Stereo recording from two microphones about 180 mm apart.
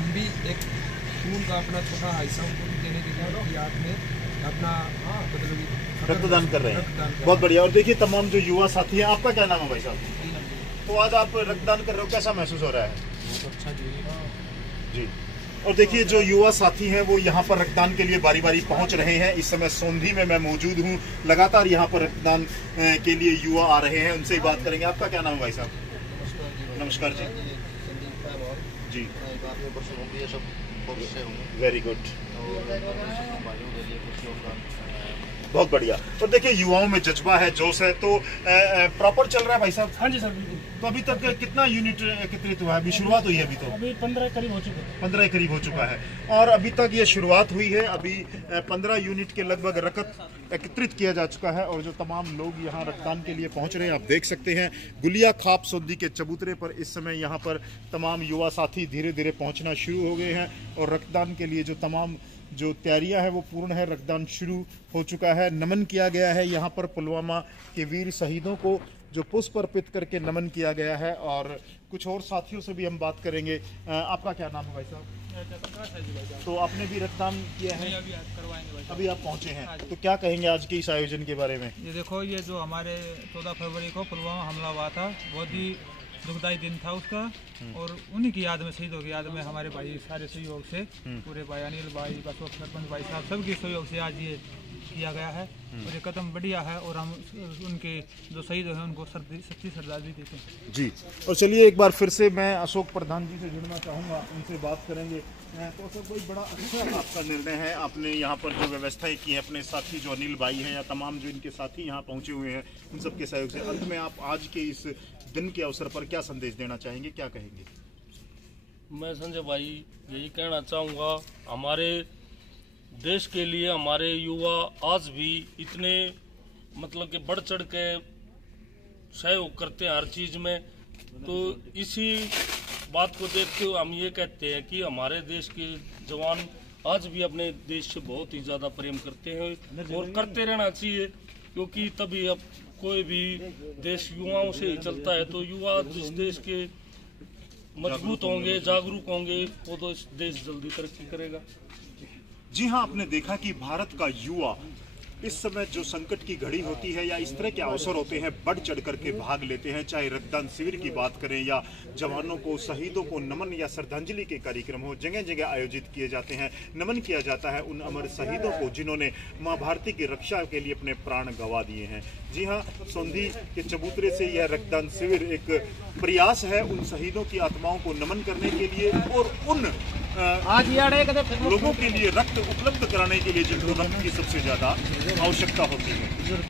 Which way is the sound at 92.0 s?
20° right (ahead or behind).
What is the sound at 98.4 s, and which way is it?
Speech, 15° right (ahead or behind).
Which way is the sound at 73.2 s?
Centre (ahead or behind).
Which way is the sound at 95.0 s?
15° right (ahead or behind).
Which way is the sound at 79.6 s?
15° right (ahead or behind).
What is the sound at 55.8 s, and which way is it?
Speech, 30° right (ahead or behind).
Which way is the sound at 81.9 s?
15° right (ahead or behind).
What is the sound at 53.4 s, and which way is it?
A man's voice, 55° right (ahead or behind).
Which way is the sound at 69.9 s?
20° left (ahead or behind).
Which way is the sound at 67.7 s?
20° left (ahead or behind).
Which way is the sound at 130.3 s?
20° right (ahead or behind).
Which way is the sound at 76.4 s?
5° right (ahead or behind).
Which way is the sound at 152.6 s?
Centre (ahead or behind).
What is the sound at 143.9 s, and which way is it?
A man's voice, 15° right (ahead or behind).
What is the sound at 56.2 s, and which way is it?
Speech, 15° right (ahead or behind).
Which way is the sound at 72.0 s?
15° right (ahead or behind).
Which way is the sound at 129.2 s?
20° right (ahead or behind).